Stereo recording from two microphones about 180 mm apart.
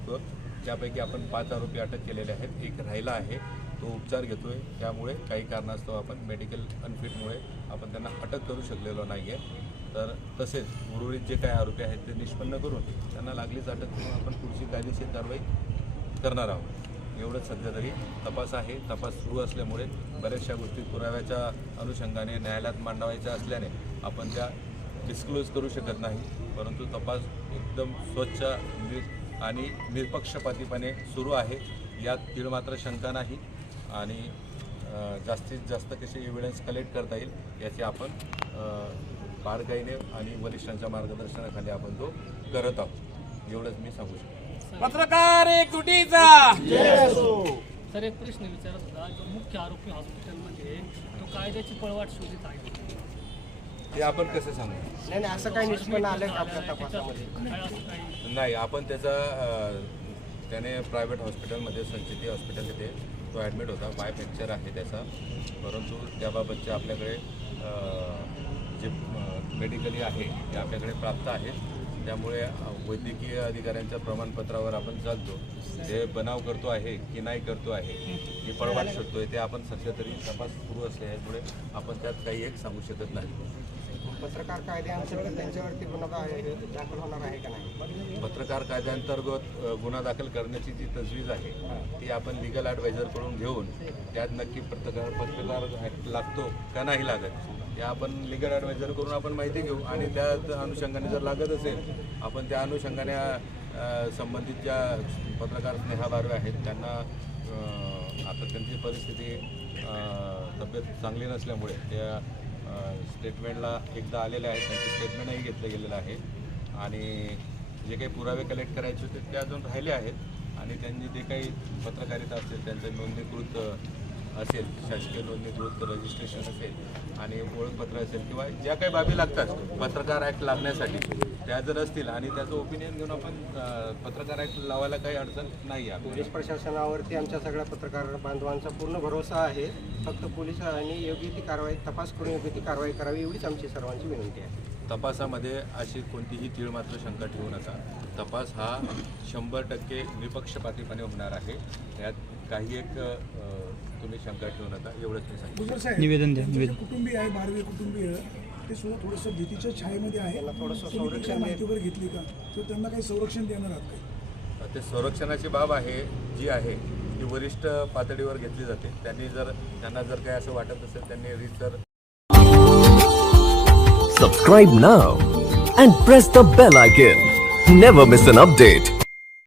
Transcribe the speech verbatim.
ज्यापैकी आपण पाच आरोपी अटक केलेले आहेत, एक राहिला आहे, तो उपचार घेतोय, त्यामुळे काही कारणास्तव आपण मेडिकल अनफिटमुळे आपण त्यांना अटक करू शकलेलो नाही आहे। तर तसेच उर्वरित जे काही आरोपी आहेत ते निष्पन्न करून त्यांना लागलीच अटक करून आपण पुढची कायदेशीर कारवाई करणार आहोत। एवढंच सध्या तरी तपास आहे, तपास सुरू असल्यामुळे बऱ्याचशा गोष्टी पुराव्याच्या अनुषंगाने न्यायालयात मांडावायच्या असल्याने आपण त्या डिस्क्लोज करू शकत नाही, परंतु तपास एकदम स्वच्छ आणि निरपक्षपातीपणे सुरू आहे, यात तीळ मात्र शंका नाही आणि जास्तीत जास्त कसे एव्हिडन्स कलेक्ट करता येईल याची आपण बारकाईने आणि वरिष्ठांच्या मार्गदर्शनाखाली आपण तो करत आहोत, एवढंच मी सांगू शकतो। पत्रकार एक तुटीचा सर, एक प्रश्न विचारत होता, जो मुख्य आरोपी हॉस्पिटलमध्ये तो कायद्याची पळवाट शोधित आहे, ते आपण कसं सांगू? नाही नाही, असं काही निष्पन्न आलं का आपल्या तपासामध्ये? नाही, आपण त्याचा त्याने प्रायव्हेट हॉस्पिटलमध्ये संचिती हॉस्पिटल इथे तो ॲडमिट होता, पाय फ्रॅक्चर आहे त्याचा, परंतु त्याबाबतचे आपल्याकडे जे मेडिकली आहे ते आपल्याकडे प्राप्त आहेत, त्यामुळे वैद्यकीय अधिकाऱ्यांच्या प्रमाणपत्रावर आपण चालतो, ते बनाव करतो आहे की नाही करतो आहे, की पळवाट शोधतोय, ते आपण सध्या तरी तपास सुरू असल्यामुळे आपण त्यात काही एक सांगू शकत नाही। पत्रकार कायद्याअंतर्गत त्यांच्यावरती गुन्हा दाखल होणार आहे का नाही? पत्रकार कायद्याअंतर्गत गुन्हा दाखल करण्याची जी तजवीज आहे ती आपण लिगल ॲडवायझरकडून घेऊन त्यात नक्की पत्रकार पत्रकार लागतो का नाही लागत या आपण लिगल ॲडवायझर करून आपण माहिती घेऊ आणि त्या अनुषंगाने जर लागत असेल आपण त्या अनुषंगाने संबंधित ज्या पत्रकार स्नेहा बारवे आहेत त्यांना आता त्यांची परिस्थिती तब्येत चांगली नसल्यामुळे त्या स्टेटमेंटला एकदा आलेले आहेत, त्यांचं स्टेटमेंटही घेतलं गेलेलं आहे आणि जे काही पुरावे कलेक्ट करायचे होते ते अजून राहिले आहेत आणि त्यांनी जे काही पत्रकारिता असेल त्यांचं नोंदणीकृत असेल, शासकीय नोंदणीकृत रजिस्ट्रेशन असेल आणि ओळखपत्र असेल किंवा ज्या काही बाबी लागतात पत्रकार ॲक्ट लागण्यासाठी त्या जर असतील आणि त्याचं ओपिनियन घेऊन आपण पत्रकार ॲक्ट लावायला काही अडचण नाही आहे। पोलीस प्रशासनावरती आमच्या सगळ्या पत्रकार बांधवांचा पूर्ण भरोसा आहे, फक्त पोलिसांनी योग्य ती कारवाई तपास करून योग्य ती कारवाई करावी एवढीच आमची सर्वांची विनंती आहे। तपासामध्ये अशी कोणतीही तीळ मात्र शंका ठेवू नका, तपास हा शंभर टक्के निपक्षपातीपणे होणार आहे, यात काही एक तुम्ही शंका ठेवू नका, एवढंच मी सांगितलं। निवेदन द्या, निवेदन कुटुंबीय आहे, बारवे कुटुंबीय ते सुद्धा थोडंसं भीतीच्या छायेमध्ये आहे, थोडंसं संरक्षण माहितीवर घेतली का तर त्यांना काही संरक्षण देणार आहात का? ते संरक्षणाची बाब आहे जी आहे ती वरिष्ठ पातळीवर घेतली जाते, त्यांनी जर त्यांना जर काही असं वाटत असेल त्यांनी रीसर subscribe now and press the bell icon. Never miss an update.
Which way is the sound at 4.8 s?
15° left (ahead or behind).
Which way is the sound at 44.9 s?
15° right (ahead or behind).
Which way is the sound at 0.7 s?
10° left (ahead or behind).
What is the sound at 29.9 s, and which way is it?
Speech, 10° left (ahead or behind).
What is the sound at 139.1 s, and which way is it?
Speech, centre (ahead or behind).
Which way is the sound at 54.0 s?
10° left (ahead or behind).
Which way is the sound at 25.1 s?
10° left (ahead or behind).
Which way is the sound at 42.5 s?
10° left (ahead or behind).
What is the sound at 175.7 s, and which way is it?
Speech, centre (ahead or behind).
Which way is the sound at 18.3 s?
10° left (ahead or behind).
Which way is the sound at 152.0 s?
5° left (ahead or behind).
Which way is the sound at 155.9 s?
60° right (ahead or behind).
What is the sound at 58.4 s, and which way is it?
Speech, 10° left (ahead or behind).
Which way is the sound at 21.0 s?
10° left (ahead or behind).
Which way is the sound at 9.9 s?
15° left (ahead or behind).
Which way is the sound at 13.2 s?
10° left (ahead or behind).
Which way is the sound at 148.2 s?
5° left (ahead or behind).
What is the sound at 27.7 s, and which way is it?
Speech, 10° left (ahead or behind).